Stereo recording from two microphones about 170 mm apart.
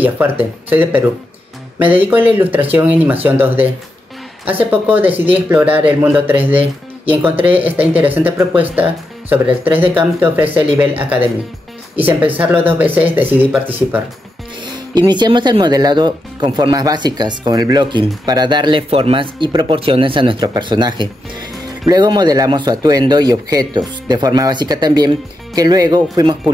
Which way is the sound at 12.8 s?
35° right (ahead or behind).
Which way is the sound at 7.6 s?
35° right (ahead or behind).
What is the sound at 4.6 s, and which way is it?
Speech, 10° right (ahead or behind).